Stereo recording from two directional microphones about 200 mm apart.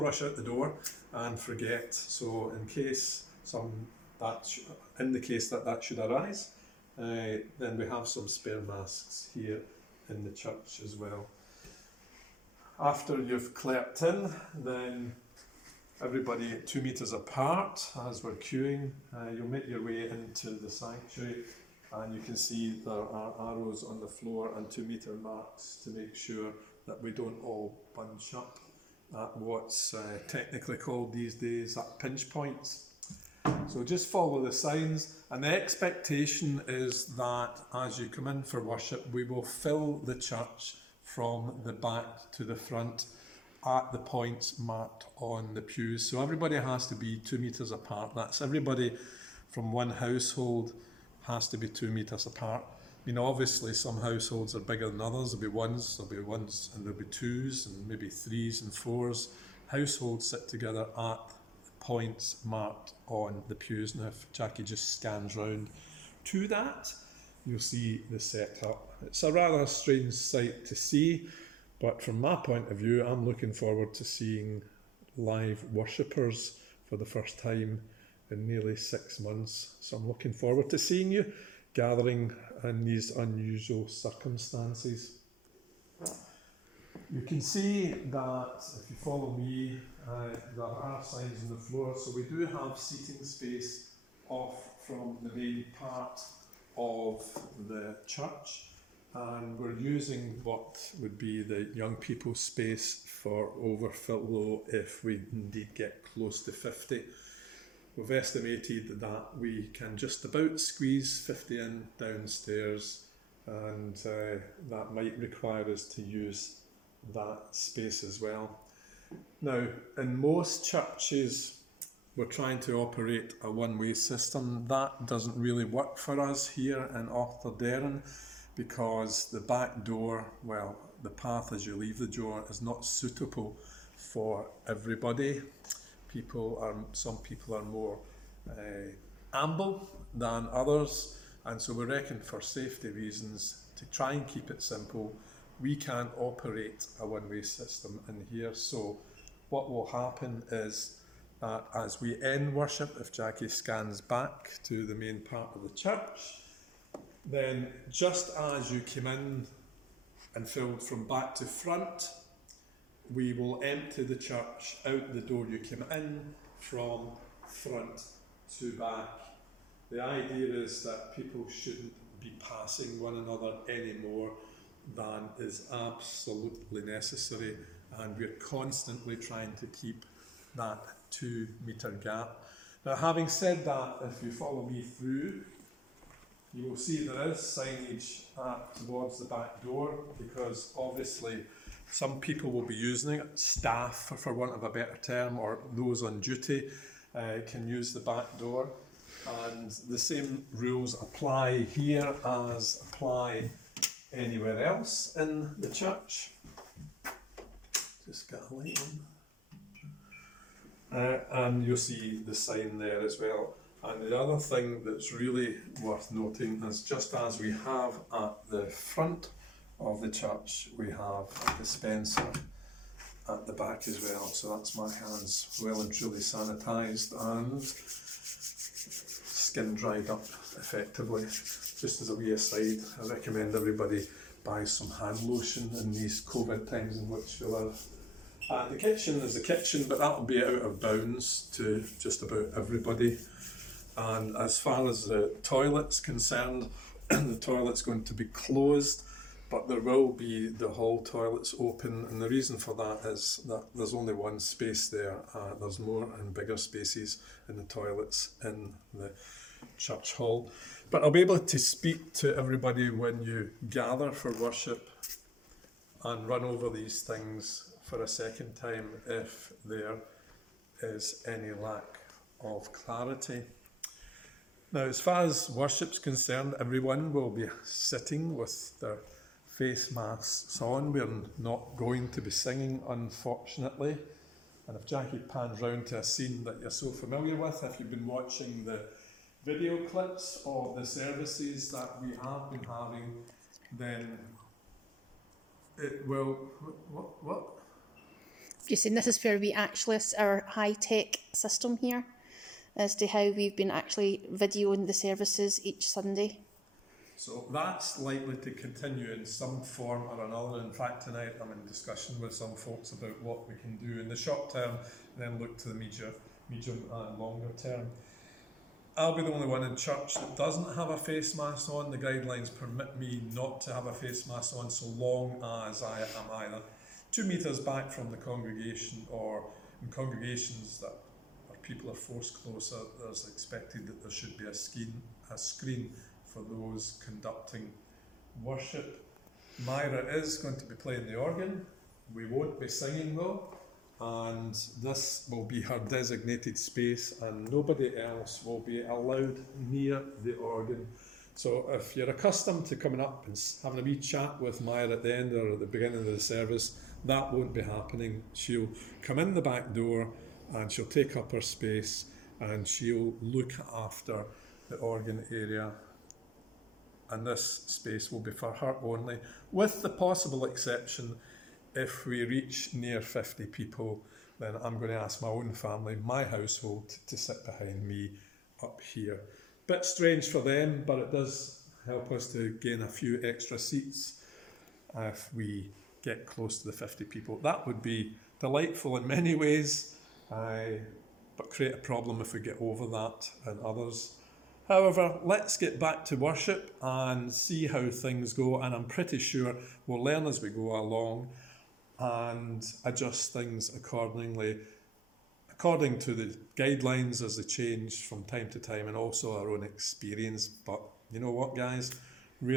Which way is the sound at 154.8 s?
55° left (ahead or behind).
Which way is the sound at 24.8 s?
20° right (ahead or behind).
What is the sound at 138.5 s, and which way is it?
Speech, 5° right (ahead or behind).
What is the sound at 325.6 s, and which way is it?
Speech, 5° right (ahead or behind).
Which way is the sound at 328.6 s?
10° left (ahead or behind).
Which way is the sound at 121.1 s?
40° right (ahead or behind).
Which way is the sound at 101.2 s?
55° right (ahead or behind).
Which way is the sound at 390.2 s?
10° right (ahead or behind).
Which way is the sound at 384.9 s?
Centre (ahead or behind).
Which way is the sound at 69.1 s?
50° right (ahead or behind).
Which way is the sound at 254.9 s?
Centre (ahead or behind).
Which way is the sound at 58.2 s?
10° right (ahead or behind).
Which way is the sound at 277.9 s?
5° left (ahead or behind).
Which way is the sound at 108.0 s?
60° right (ahead or behind).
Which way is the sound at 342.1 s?
15° left (ahead or behind).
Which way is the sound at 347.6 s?
35° left (ahead or behind).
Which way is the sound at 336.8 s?
5° right (ahead or behind).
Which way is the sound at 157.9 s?
40° right (ahead or behind).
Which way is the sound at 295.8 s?
Centre (ahead or behind).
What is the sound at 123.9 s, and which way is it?
Speech, 20° right (ahead or behind).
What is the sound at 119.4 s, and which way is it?
Speech, 5° right (ahead or behind).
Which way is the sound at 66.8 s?
60° right (ahead or behind).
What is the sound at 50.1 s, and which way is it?
Speech, 25° right (ahead or behind).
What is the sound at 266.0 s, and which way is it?
A man's voice, centre (ahead or behind).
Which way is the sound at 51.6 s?
25° right (ahead or behind).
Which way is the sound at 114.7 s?
40° right (ahead or behind).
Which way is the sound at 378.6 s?
55° left (ahead or behind).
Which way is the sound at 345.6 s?
50° left (ahead or behind).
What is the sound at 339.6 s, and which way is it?
Speech, centre (ahead or behind).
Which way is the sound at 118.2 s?
20° right (ahead or behind).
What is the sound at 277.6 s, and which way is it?
Speech, 25° left (ahead or behind).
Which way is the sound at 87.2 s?
15° right (ahead or behind).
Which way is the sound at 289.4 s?
20° left (ahead or behind).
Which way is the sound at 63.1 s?
10° right (ahead or behind).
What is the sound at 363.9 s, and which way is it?
Speech, 30° right (ahead or behind).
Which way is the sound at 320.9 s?
10° left (ahead or behind).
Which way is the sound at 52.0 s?
5° right (ahead or behind).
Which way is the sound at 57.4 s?
25° right (ahead or behind).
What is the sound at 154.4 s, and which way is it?
Speech, 20° left (ahead or behind).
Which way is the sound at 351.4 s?
50° right (ahead or behind).